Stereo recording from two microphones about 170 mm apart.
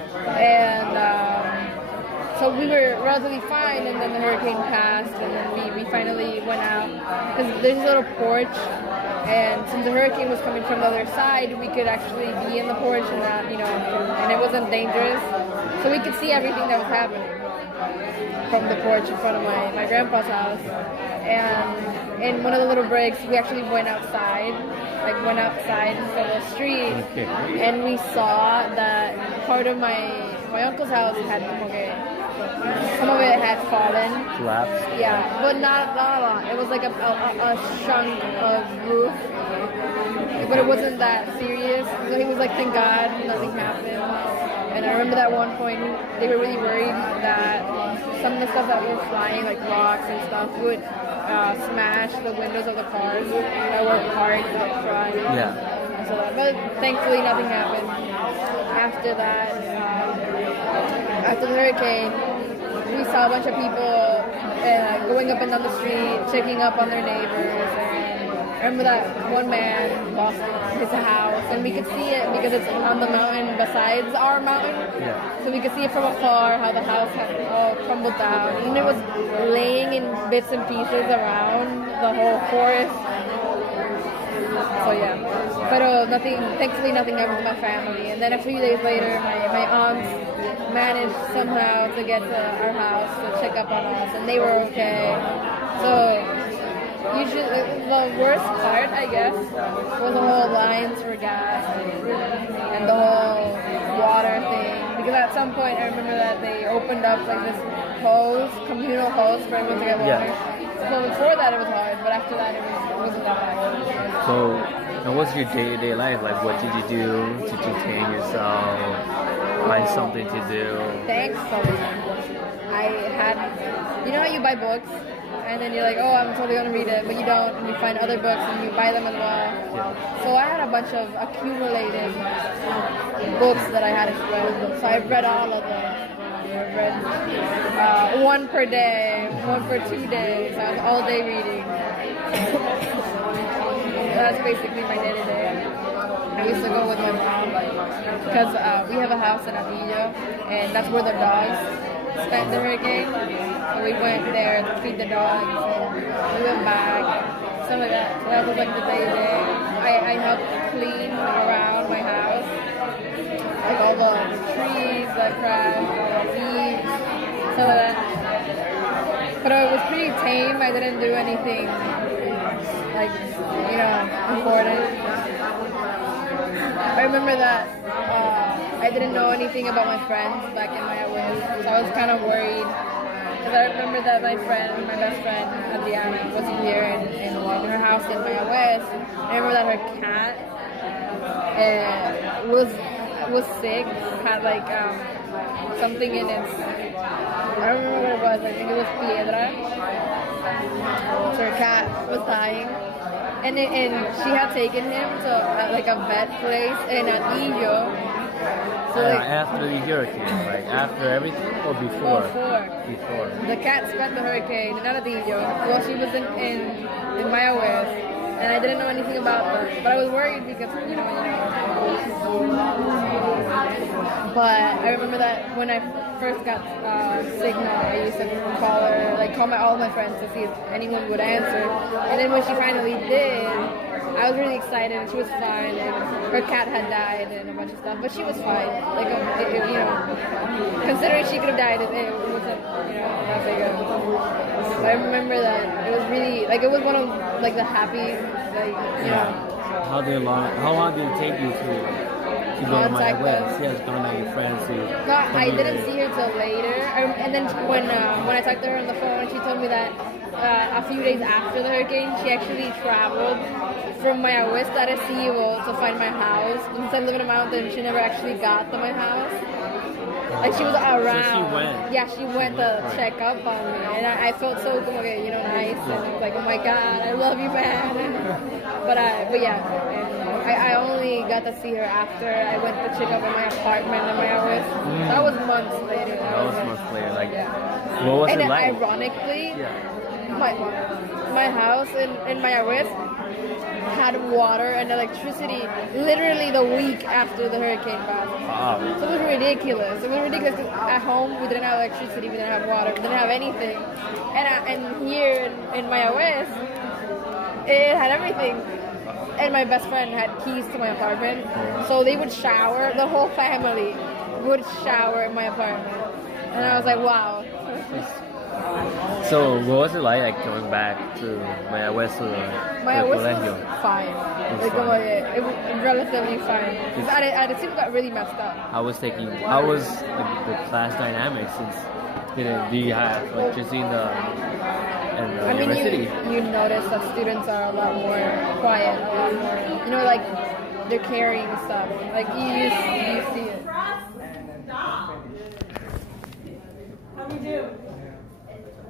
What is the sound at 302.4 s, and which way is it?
A woman's voice, 50° right (ahead or behind).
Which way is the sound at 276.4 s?
55° right (ahead or behind).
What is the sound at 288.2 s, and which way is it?
A woman's voice, 55° right (ahead or behind).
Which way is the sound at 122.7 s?
50° right (ahead or behind).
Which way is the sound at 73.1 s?
50° right (ahead or behind).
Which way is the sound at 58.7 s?
50° right (ahead or behind).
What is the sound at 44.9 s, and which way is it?
Speech, 50° right (ahead or behind).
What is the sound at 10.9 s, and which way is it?
A woman's voice, 50° right (ahead or behind).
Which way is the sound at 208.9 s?
20° right (ahead or behind).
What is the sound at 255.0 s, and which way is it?
A woman's voice, 55° right (ahead or behind).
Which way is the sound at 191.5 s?
55° right (ahead or behind).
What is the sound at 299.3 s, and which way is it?
A woman's voice, 50° right (ahead or behind).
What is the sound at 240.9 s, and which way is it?
A woman's voice, 55° right (ahead or behind).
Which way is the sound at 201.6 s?
55° right (ahead or behind).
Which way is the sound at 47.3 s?
55° right (ahead or behind).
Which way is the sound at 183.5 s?
55° right (ahead or behind).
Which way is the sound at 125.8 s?
55° right (ahead or behind).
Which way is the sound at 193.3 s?
55° right (ahead or behind).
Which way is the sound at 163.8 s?
60° right (ahead or behind).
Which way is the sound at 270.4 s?
50° right (ahead or behind).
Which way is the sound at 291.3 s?
50° right (ahead or behind).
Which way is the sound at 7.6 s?
50° right (ahead or behind).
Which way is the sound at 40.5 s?
55° right (ahead or behind).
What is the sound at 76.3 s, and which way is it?
A woman's voice, 45° right (ahead or behind).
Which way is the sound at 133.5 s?
55° right (ahead or behind).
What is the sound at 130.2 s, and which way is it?
Speech, 55° right (ahead or behind).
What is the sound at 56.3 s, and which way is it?
A woman's voice, 55° right (ahead or behind).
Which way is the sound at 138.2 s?
50° right (ahead or behind).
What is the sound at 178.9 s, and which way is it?
A woman's voice, 55° right (ahead or behind).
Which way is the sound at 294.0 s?
50° right (ahead or behind).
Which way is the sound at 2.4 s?
50° right (ahead or behind).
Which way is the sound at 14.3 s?
55° right (ahead or behind).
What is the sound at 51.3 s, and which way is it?
A woman's voice, 50° right (ahead or behind).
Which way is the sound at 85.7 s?
55° right (ahead or behind).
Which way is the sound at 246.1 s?
55° right (ahead or behind).